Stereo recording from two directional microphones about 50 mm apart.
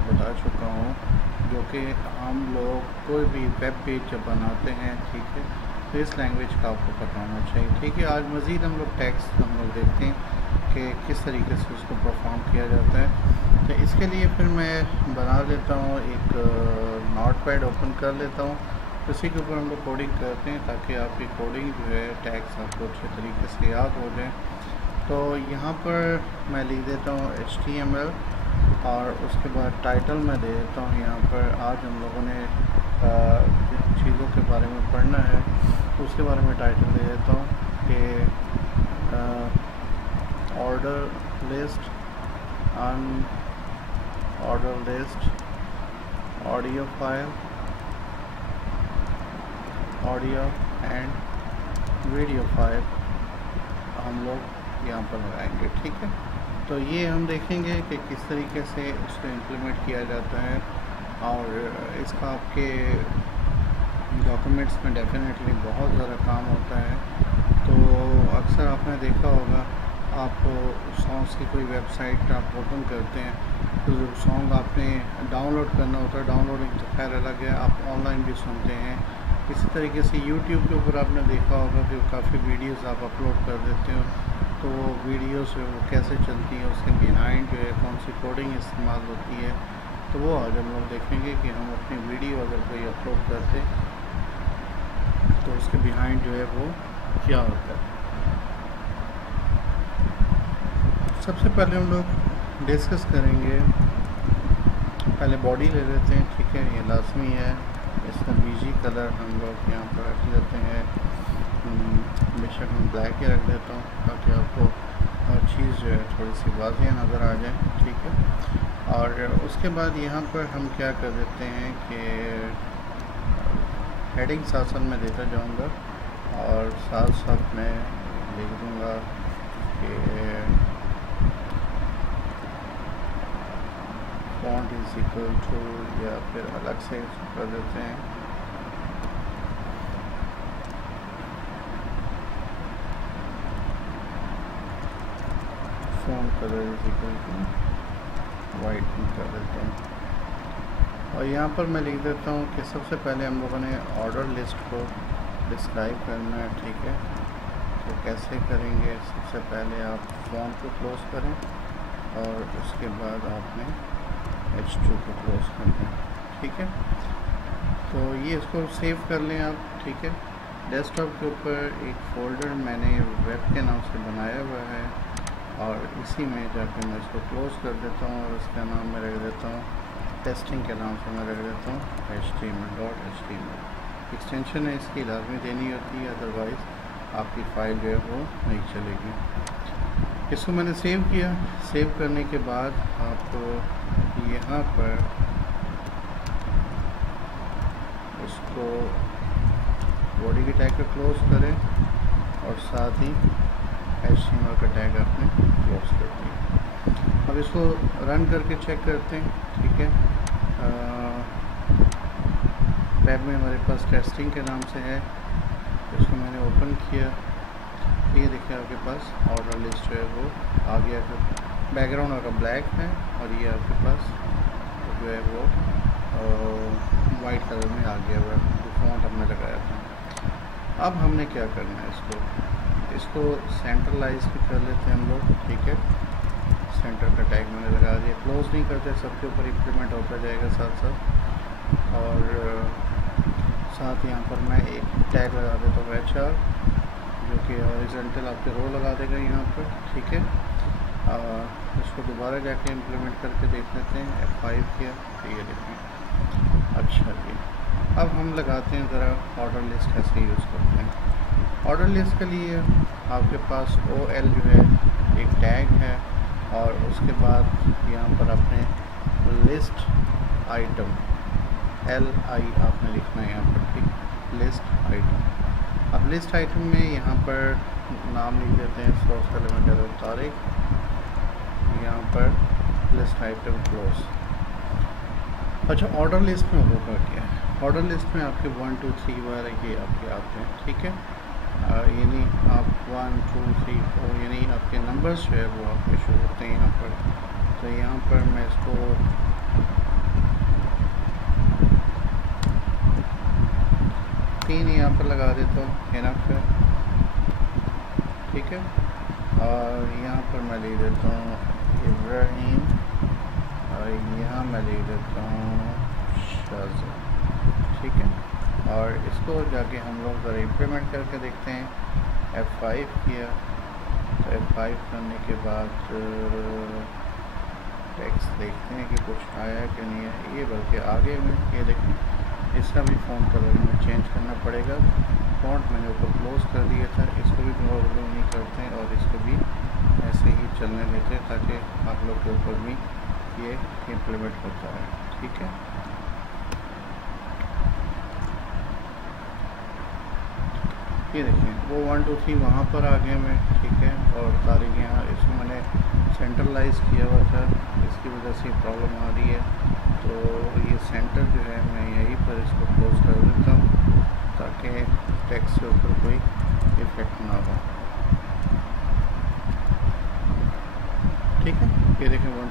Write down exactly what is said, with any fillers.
बता चुका हूँ, जो कि हम लोग कोई भी वेब पेज जब बनाते हैं, ठीक है, तो इस लैंग्वेज का आपको पता होना चाहिए, ठीक है। आज मज़ीद हम लोग टेक्स्ट हम लोग देखते हैं कि किस तरीके से उसको परफॉर्म किया जाता है। तो इसके लिए फिर मैं बना लेता हूँ, एक नोट पैड ओपन कर लेता हूँ, उसी के ऊपर हम लोग कोडिंग करते हैं ताकि आपकी कोडिंग जो है टैग्स आपको अच्छे तरीके से याद हो जाए। तो यहाँ पर मैं लिख देता हूँ एच टी एम एल और उसके बाद टाइटल मैं दे देता हूँ। यहाँ पर आज हम लोगों ने चीज़ों के बारे में पढ़ना है, तो उसके बारे में टाइटल दे देता हूँ कि order list, on order list, audio file, audio and video file हम लोग यहाँ पर लगाएंगे, ठीक है। तो ये हम देखेंगे कि किस तरीके से उसको इम्प्लीमेंट किया जाता है और इसका आपके डॉक्यूमेंट्स में डेफिनेटली बहुत ज़्यादा काम होता है। तो अक्सर आपने देखा होगा, आप सॉन्ग्स की कोई वेबसाइट आप ओपन करते हैं तो जो सॉन्ग आपने डाउनलोड करना होता है, डाउनलोडिंग तो खैर अलग है, आप ऑनलाइन भी सुनते हैं। इसी तरीके से यूट्यूब के ऊपर आपने देखा होगा कि काफ़ी वीडियोस आप अपलोड कर देते हो, तो वो वीडियोस वो कैसे चलती हैं, उसके बिहाइंड जो है कौन सी कोडिंग इस्तेमाल होती है, तो वो आज हम लोग देखेंगे कि हम अपनी वीडियो अगर कोई अपलोड करते तो उसके बिहाइंड जो है वो क्या होता है। सबसे पहले हम लोग डिस्कस करेंगे, पहले बॉडी ले लेते हैं, ठीक है, ये लाजमी है। इसका बीजी कलर हम लोग यहाँ पर रख लेते हैं, बेशक मैं ब्लैक ही रख देता हूँ ताकि आपको हर चीज़ जो है थोड़ी सी वाज़ेह नज़र आ जाए, ठीक है। और उसके बाद यहाँ पर हम क्या कर देते हैं कि हेडिंग साथ साथ में देता जाऊँगा और साथ साथ मैं लिख दूँगा कि फॉन्ट इज इक्वल टू, या फिर अलग से कर देते हैं font colour is equal to white कर देता हूँ। और यहाँ पर मैं लिख देता हूँ कि सबसे पहले हम लोगों ने ऑर्डर लिस्ट को डिस्क्राइब करना है, ठीक है। तो कैसे करेंगे, सबसे पहले आप फॉन्ट को क्लोज करें और उसके बाद आपने एच टू को क्लोज करना है, ठीक है। तो ये इसको सेव कर लें आप, ठीक है। डेस्कटॉप के ऊपर एक फ़ोल्डर मैंने वेब के नाम से बनाया हुआ है और इसी में जाकर मैं इसको क्लोज़ कर देता हूँ और इसका नाम मैं रख देता हूँ, टेस्टिंग के नाम से मैं रख देता हूँ H T M L dot H T M L. Extension है इसकी लाजमी देनी होती है, अदरवाइज़ आपकी फ़ाइल जो है वो नहीं चलेगी। इसको मैंने सेव किया। सेव करने के बाद आपको यहाँ पर इसको बॉडी की टैग को क्लोज करें और साथ ही एच टी एम एल का टैग आपने क्लोज कर दिया। अब इसको रन करके चेक करते हैं, ठीक है। टैब में हमारे पास टेस्टिंग के नाम से है, इसको मैंने ओपन किया, ये देखिए आपके पास ऑर्डर लिस्ट जो है वो आ गया। बैकग्राउंड आपका ब्लैक है और ये आपके पास जो है वो वाइट कलर में आ गया हुआ जो फॉन्ट हमने लगाया था। अब हमने क्या करना है, इसको इसको सेंट्रलाइज भी कर लेते हैं हम लोग, ठीक है। सेंटर का टैग मैंने लगा दिया, क्लोज नहीं करते, सबके ऊपर इंप्लीमेंट होता जाएगा साथ साथ। और साथ यहाँ पर मैं एक टैग लगा देता हूँ एच आर, जो कि हॉरिजॉन्टल आपके रो लगा देगा यहाँ पर, ठीक है। आ, इसको दोबारा जाके इम्प्लीमेंट करके देख लेते हैं, एफ फाइव किया तो ये देखिए। अच्छा जी, अब हम लगाते हैं ज़रा ऑर्डर लिस्ट कैसे यूज़ करते हैं। ऑर्डर लिस्ट के लिए आपके पास ओ एल जो है एक टैग है और उसके बाद यहाँ पर आपने लिस्ट आइटम एल आई आपने लिखना है यहाँ पर, ठीक, लिस्ट आइटम। अब लिस्ट आइटम में यहाँ पर नाम लिख देते हैं सोर्स एलिमेंट एरर तारीख, यहाँ पर लिस्ट आइटम क्लोज। अच्छा, ऑर्डर लिस्ट में होगा क्या है, ऑर्डर लिस्ट में आपके वन टू थ्री वगैरह ये आपके आते हैं, ठीक है। यानी आप वन टू थ्री फोर यानी आपके नंबर्स जो है वो आपके शो होते हैं यहाँ पर। तो यहाँ पर मैं इसको तीन यहाँ पर लगा देता हूँ, इनफ है, ठीक है। और यहाँ पर मैं ले देता हूँ इब्राहिम, और यहाँ मैं ले देता हूँ शाहज़, ठीक है। और इसको जाके हम लोग ज़रा इम्प्लीमेंट करके देखते हैं। एफ फाइव किया तो एफ फाइव करने के बाद टेक्स्ट देखते हैं कि कुछ आया कि नहीं है। ये बल्कि आगे में ये देखें, इसका भी फ़ॉन्ट कलर में चेंज करना पड़ेगा। फ़ॉन्ट मैंने ऊपर क्लोज कर दिया था, इसको भी प्रॉब्लम नहीं करते हैं और इसको भी ऐसे ही चलने देते हैं ताकि आप लोग के ऊपर भी ये इम्प्लीमेंट होता है, ठीक है। ये देखिए वो वन टू थ्री वहाँ पर आ गए मैं, ठीक है। और तारीख यहाँ इसको मैंने सेंट्रलाइज किया हुआ था, इसकी वजह से प्रॉब्लम आ रही है। तो ये सेंटर जो है मैं यहीं पर इसको क्लोज कर देता हूँ ताकि टेक्स्ट के ऊपर कोई इफेक्ट ना हो, ठीक है। ये देखें वन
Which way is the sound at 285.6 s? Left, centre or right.
Centre.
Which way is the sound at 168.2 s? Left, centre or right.
Centre.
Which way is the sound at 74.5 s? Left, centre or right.
Centre.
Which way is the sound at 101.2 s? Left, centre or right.
Centre.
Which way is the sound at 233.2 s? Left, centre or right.
Centre.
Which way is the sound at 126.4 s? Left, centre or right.
Centre.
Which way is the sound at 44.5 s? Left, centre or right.
Centre.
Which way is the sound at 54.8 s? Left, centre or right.
Centre.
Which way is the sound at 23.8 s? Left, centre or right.
Centre.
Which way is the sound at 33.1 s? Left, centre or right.
Centre.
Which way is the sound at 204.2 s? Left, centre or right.
Centre.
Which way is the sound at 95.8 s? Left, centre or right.
Centre.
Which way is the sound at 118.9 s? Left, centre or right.
Centre.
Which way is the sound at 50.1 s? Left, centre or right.
Centre.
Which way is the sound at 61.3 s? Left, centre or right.
Centre.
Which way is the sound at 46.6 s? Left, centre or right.
Centre.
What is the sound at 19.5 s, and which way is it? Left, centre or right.
Speech, centre.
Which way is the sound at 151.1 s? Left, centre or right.
Centre.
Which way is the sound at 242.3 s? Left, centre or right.
Centre.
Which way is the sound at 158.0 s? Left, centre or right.
Centre.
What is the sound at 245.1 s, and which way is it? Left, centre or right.
Speech, centre.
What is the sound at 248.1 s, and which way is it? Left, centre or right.
Speech, centre.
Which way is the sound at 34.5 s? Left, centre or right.
Centre.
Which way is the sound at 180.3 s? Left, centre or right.
Centre.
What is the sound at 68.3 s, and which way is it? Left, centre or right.
Speech, centre.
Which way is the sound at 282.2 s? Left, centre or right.
Centre.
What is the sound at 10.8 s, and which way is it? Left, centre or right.
Speech, centre.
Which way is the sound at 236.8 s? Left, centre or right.
Centre.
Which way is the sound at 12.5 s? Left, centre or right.
Centre.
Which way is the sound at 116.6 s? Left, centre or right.
Centre.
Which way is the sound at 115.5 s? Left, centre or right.
Centre.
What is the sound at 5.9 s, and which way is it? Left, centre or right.
Speech, centre.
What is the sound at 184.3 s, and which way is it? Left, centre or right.
Speech, centre.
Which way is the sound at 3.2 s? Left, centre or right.
Centre.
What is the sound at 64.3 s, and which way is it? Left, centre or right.
Speech, centre.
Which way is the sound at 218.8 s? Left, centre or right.
Centre.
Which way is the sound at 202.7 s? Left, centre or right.
Centre.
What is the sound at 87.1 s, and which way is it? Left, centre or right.
Speech, centre.